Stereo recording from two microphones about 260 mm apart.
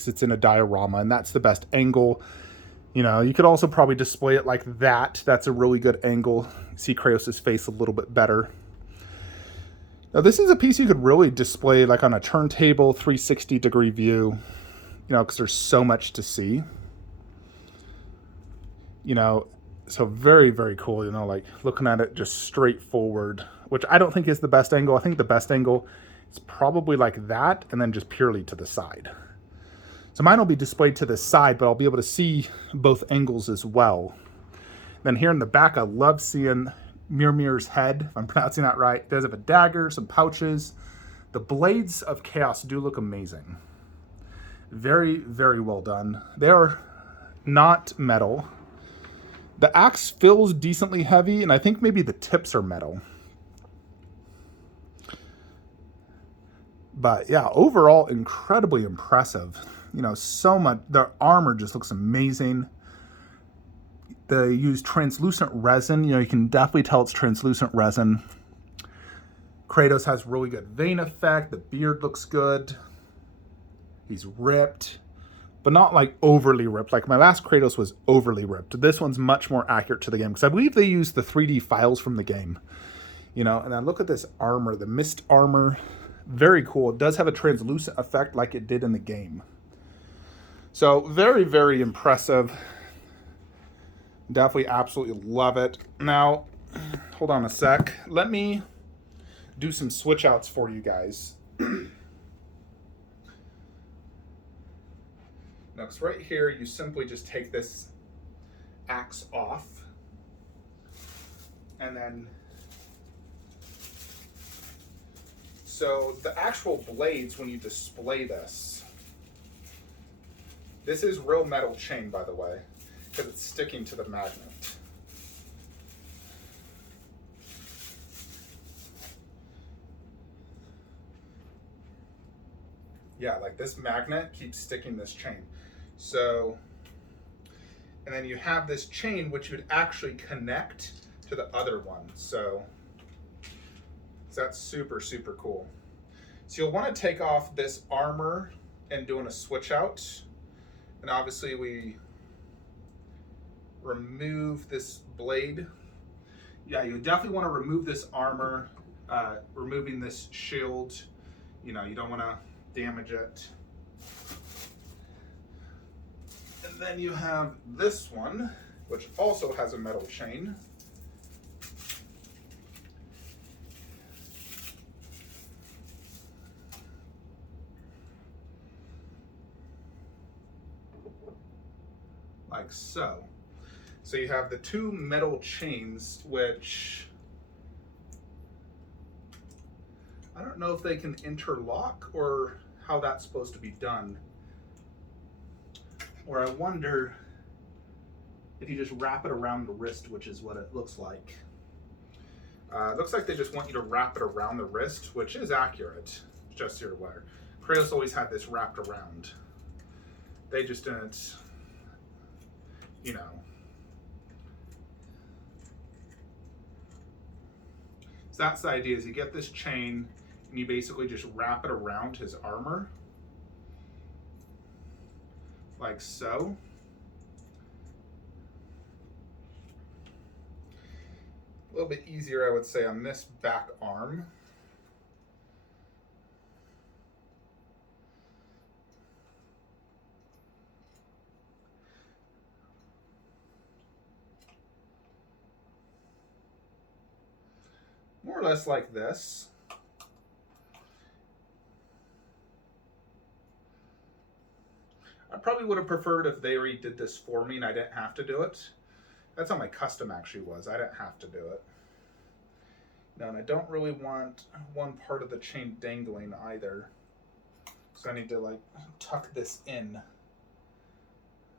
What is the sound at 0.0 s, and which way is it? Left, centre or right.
Speech, right.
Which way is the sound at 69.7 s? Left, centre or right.
Centre.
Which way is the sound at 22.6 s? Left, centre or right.
Centre.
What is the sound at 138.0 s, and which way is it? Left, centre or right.
Speech, centre.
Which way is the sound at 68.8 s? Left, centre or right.
Centre.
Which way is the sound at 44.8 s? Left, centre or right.
Centre.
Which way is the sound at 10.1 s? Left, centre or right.
Centre.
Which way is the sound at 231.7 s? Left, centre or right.
Centre.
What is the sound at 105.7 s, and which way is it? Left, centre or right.
Speech, centre.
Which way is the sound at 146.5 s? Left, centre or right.
Centre.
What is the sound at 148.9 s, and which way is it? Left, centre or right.
Speech, centre.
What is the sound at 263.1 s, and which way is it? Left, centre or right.
Speech, centre.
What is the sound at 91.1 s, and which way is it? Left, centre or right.
Speech, centre.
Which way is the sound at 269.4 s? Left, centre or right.
Centre.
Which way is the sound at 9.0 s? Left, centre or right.
Centre.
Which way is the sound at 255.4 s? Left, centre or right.
Centre.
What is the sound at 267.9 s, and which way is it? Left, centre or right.
Speech, centre.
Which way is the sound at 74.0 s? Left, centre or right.
Centre.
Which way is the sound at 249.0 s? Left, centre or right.
Centre.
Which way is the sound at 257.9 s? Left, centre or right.
Centre.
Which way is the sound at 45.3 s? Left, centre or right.
Centre.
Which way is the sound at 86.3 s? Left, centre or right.
Centre.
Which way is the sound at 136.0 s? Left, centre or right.
Centre.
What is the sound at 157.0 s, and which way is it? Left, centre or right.
A man's voice, centre.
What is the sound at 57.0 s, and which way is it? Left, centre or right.
Speech, centre.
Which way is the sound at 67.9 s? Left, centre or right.
Centre.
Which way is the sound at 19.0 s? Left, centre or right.
Centre.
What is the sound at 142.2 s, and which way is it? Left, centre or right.
Speech, centre.